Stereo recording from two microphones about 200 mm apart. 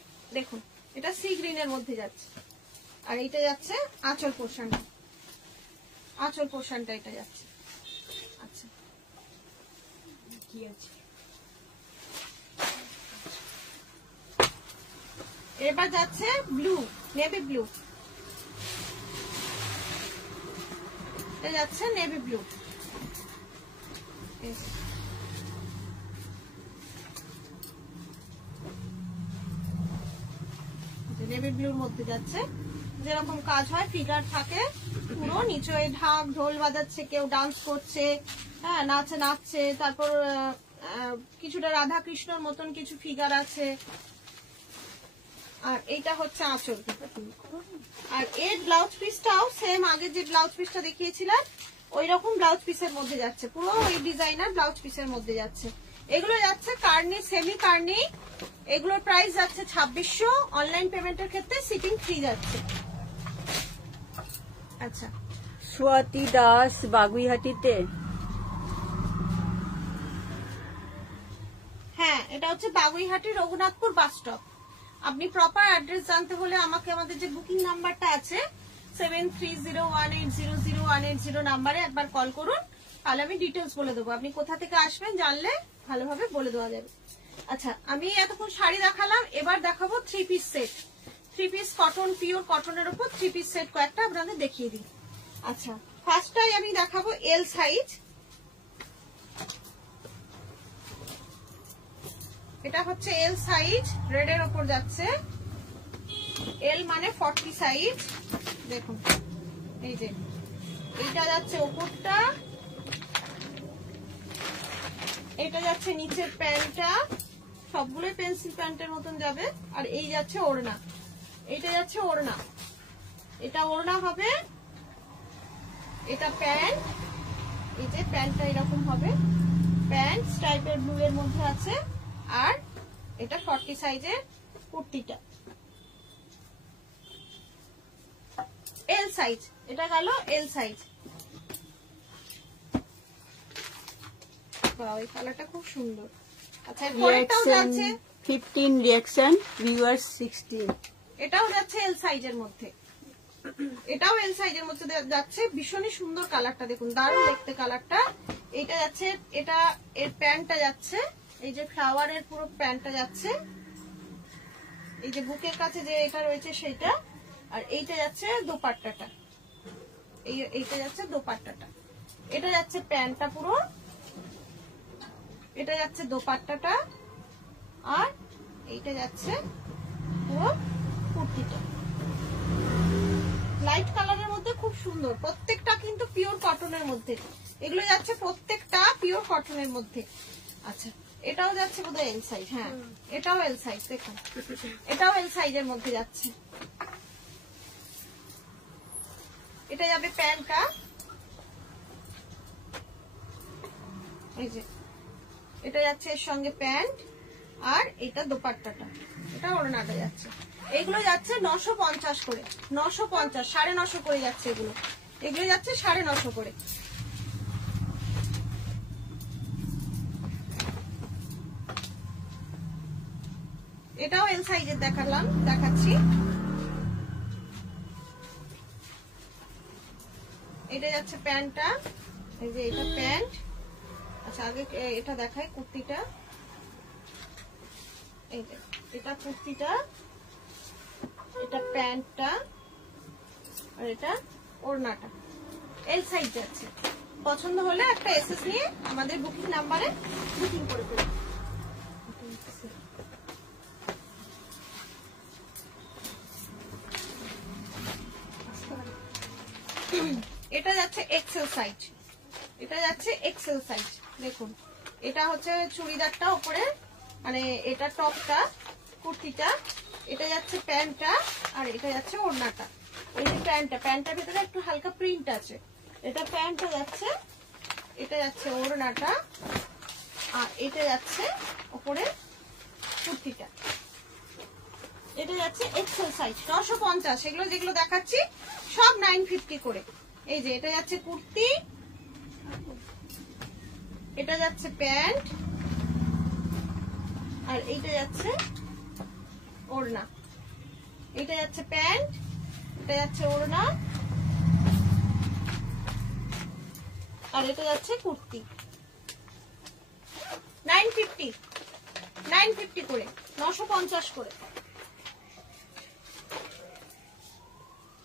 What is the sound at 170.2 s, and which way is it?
A woman's voice, 10° right (ahead or behind).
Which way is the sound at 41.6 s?
5° right (ahead or behind).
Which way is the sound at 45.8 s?
10° right (ahead or behind).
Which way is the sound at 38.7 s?
5° right (ahead or behind).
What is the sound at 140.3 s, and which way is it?
A woman's voice, 5° right (ahead or behind).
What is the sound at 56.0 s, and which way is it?
A woman's voice, 5° right (ahead or behind).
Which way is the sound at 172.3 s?
10° right (ahead or behind).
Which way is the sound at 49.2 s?
5° right (ahead or behind).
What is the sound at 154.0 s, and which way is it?
A woman's voice, 5° right (ahead or behind).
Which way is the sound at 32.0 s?
10° right (ahead or behind).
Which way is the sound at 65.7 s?
10° right (ahead or behind).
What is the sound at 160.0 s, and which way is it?
A woman's voice, 5° right (ahead or behind).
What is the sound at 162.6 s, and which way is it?
A woman's voice, 5° right (ahead or behind).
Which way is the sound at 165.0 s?
5° right (ahead or behind).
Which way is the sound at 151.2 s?
10° right (ahead or behind).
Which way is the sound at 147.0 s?
20° left (ahead or behind).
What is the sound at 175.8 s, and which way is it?
A woman's voice, 10° right (ahead or behind).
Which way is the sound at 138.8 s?
10° right (ahead or behind).